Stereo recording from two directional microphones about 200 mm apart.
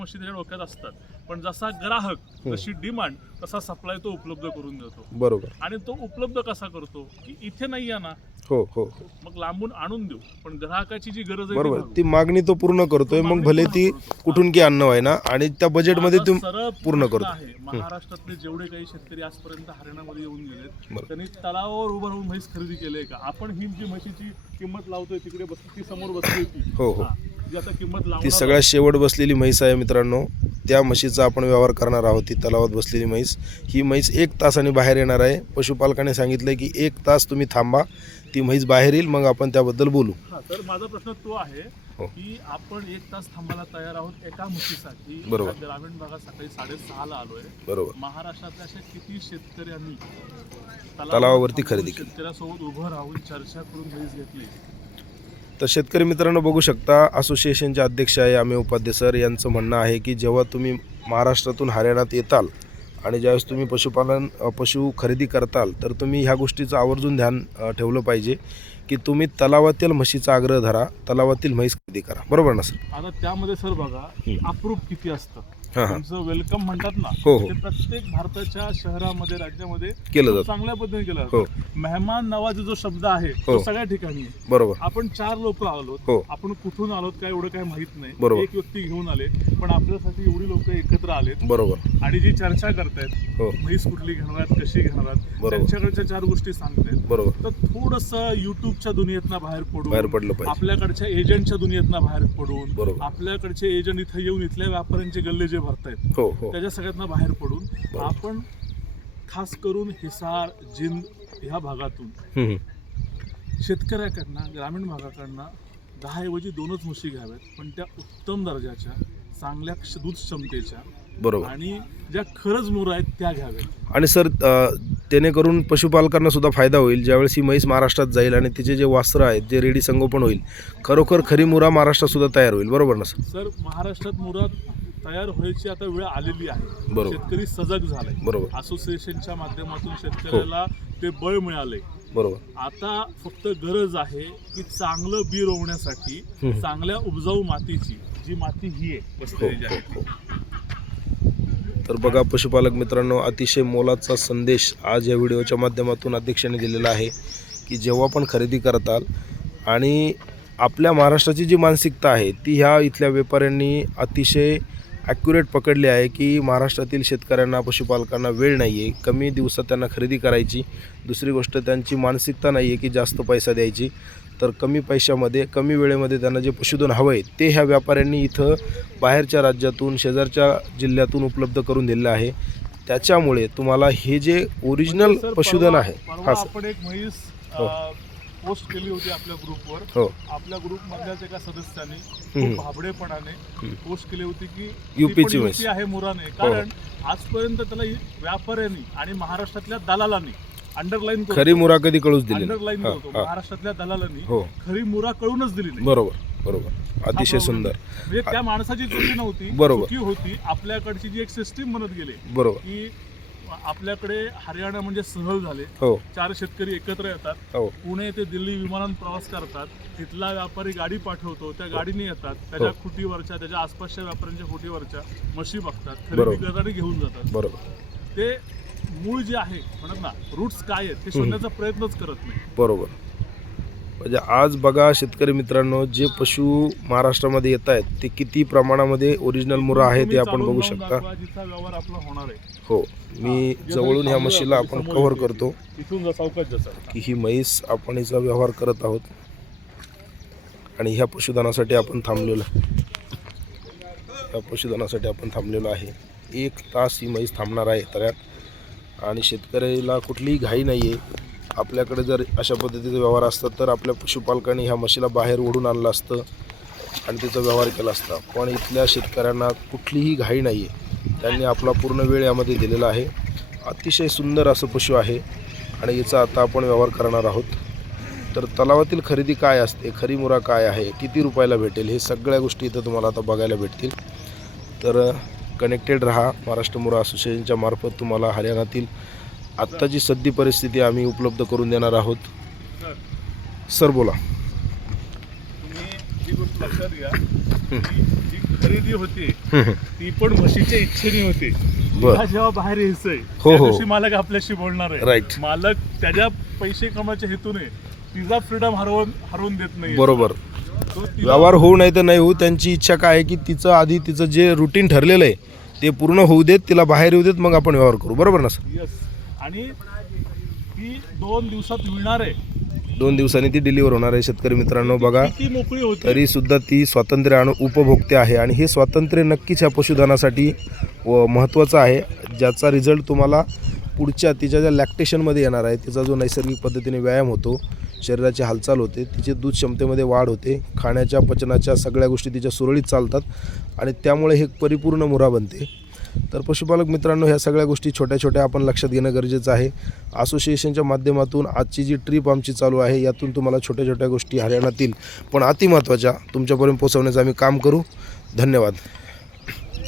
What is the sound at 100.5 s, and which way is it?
Speech, 25° right (ahead or behind).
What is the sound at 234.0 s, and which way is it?
Speech, 10° right (ahead or behind).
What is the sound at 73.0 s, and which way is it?
Speech, 20° right (ahead or behind).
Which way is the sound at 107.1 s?
10° right (ahead or behind).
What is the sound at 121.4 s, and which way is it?
Speech, 20° right (ahead or behind).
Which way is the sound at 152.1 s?
5° left (ahead or behind).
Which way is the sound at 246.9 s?
Centre (ahead or behind).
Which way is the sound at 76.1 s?
15° right (ahead or behind).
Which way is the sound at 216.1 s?
20° right (ahead or behind).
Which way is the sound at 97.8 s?
20° right (ahead or behind).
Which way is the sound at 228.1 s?
20° right (ahead or behind).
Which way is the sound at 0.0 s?
5° left (ahead or behind).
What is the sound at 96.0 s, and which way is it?
Speech, 15° right (ahead or behind).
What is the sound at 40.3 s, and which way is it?
Speech, 30° left (ahead or behind).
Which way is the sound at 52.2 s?
25° right (ahead or behind).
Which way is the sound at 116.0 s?
20° right (ahead or behind).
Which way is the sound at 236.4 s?
15° left (ahead or behind).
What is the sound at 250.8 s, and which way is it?
Speech, 10° right (ahead or behind).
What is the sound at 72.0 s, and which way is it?
Speech, 10° right (ahead or behind).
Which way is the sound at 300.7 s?
50° right (ahead or behind).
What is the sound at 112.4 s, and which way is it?
Speech, 5° right (ahead or behind).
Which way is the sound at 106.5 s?
25° right (ahead or behind).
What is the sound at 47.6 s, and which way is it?
Speech, 5° right (ahead or behind).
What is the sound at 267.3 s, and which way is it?
Speech, centre (ahead or behind).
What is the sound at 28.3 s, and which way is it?
Speech, centre (ahead or behind).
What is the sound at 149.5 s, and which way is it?
Speech, 60° right (ahead or behind).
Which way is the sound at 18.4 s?
25° right (ahead or behind).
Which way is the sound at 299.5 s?
10° right (ahead or behind).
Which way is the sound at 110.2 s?
20° right (ahead or behind).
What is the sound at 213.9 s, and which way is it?
Speech, 20° right (ahead or behind).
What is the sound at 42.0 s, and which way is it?
Speech, centre (ahead or behind).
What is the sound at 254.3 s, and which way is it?
Speech, 10° right (ahead or behind).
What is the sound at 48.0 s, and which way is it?
Speech, 20° right (ahead or behind).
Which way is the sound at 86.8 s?
15° right (ahead or behind).